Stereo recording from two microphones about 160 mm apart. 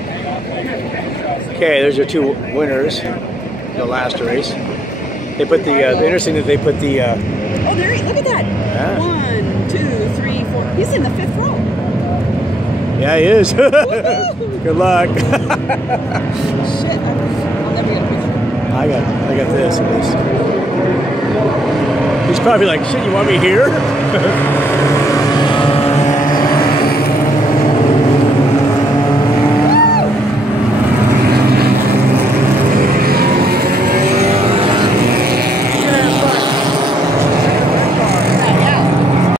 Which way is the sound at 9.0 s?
50° left (ahead or behind).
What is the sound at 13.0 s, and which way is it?
Speech, 5° right (ahead or behind).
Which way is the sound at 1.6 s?
Centre (ahead or behind).